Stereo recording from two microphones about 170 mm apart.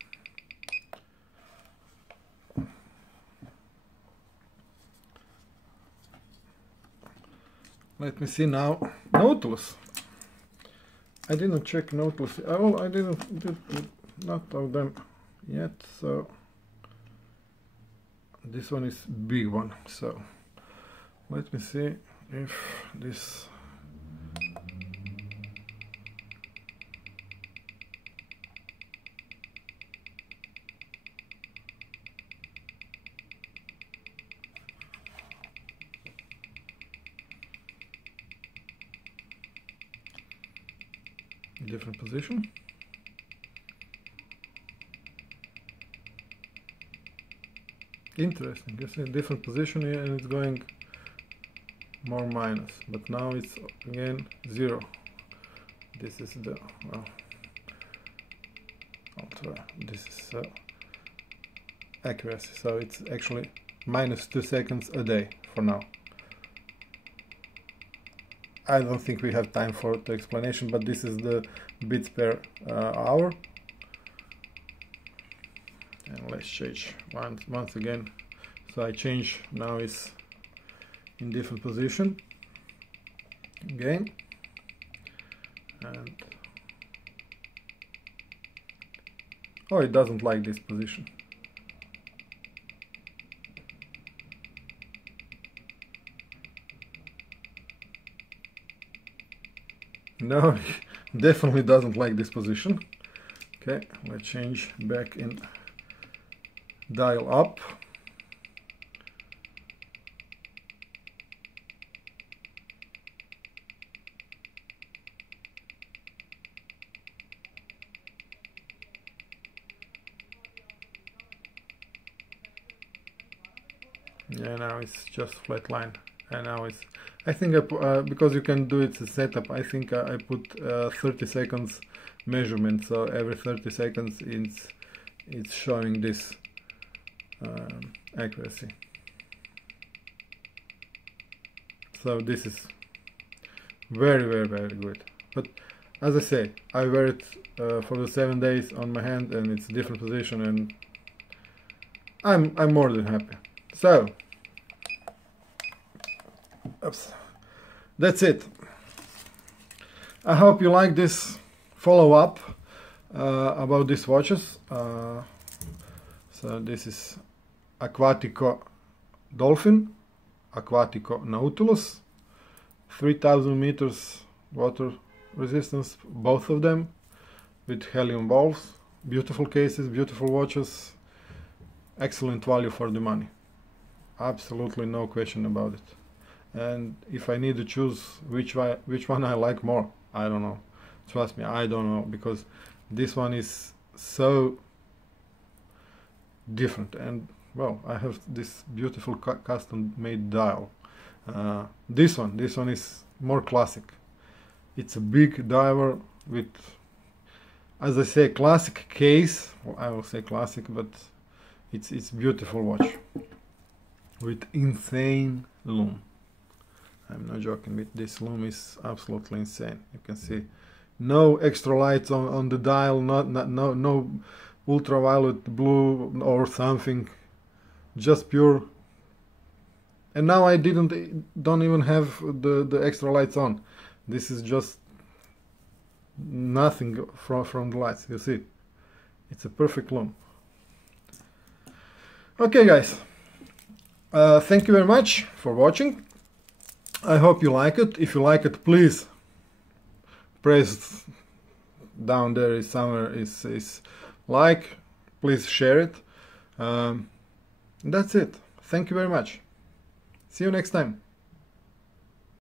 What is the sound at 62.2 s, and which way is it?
Speech, 15° right (ahead or behind).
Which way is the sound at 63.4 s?
5° right (ahead or behind).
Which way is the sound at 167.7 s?
5° right (ahead or behind).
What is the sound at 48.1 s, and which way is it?
Speech, 10° right (ahead or behind).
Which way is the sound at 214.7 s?
5° right (ahead or behind).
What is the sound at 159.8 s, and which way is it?
Speech, 10° right (ahead or behind).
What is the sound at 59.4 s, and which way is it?
Speech, 5° right (ahead or behind).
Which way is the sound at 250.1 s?
Centre (ahead or behind).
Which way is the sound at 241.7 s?
Centre (ahead or behind).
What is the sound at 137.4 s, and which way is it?
Speech, 5° right (ahead or behind).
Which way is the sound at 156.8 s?
25° right (ahead or behind).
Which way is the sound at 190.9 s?
5° right (ahead or behind).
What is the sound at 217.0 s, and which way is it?
Speech, centre (ahead or behind).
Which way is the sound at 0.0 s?
Centre (ahead or behind).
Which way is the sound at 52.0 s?
5° right (ahead or behind).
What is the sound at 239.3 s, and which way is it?
Speech, 10° right (ahead or behind).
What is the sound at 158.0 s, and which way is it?
Speech, centre (ahead or behind).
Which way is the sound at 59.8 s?
15° right (ahead or behind).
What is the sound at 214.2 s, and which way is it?
Speech, 10° right (ahead or behind).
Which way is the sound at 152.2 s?
10° right (ahead or behind).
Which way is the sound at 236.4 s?
5° right (ahead or behind).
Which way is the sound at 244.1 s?
5° right (ahead or behind).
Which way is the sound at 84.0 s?
5° left (ahead or behind).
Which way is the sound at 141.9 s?
10° right (ahead or behind).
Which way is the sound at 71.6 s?
10° right (ahead or behind).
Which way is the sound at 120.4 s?
Centre (ahead or behind).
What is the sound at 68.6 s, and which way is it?
Speech, 15° right (ahead or behind).